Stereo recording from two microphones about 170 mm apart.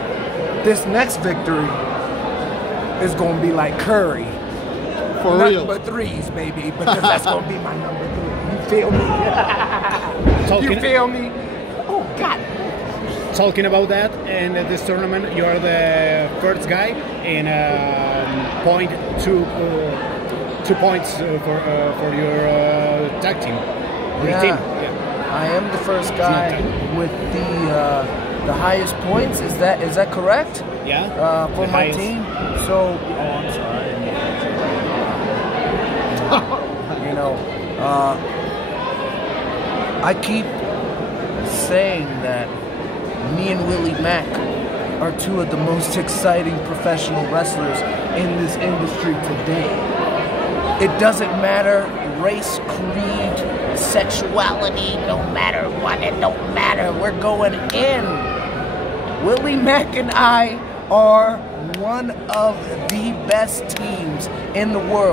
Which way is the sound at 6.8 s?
25° left (ahead or behind).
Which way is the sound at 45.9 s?
Centre (ahead or behind).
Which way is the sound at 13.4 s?
70° right (ahead or behind).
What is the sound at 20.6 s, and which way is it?
Speech, 75° right (ahead or behind).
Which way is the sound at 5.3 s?
30° left (ahead or behind).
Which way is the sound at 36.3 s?
25° left (ahead or behind).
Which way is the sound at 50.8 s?
5° left (ahead or behind).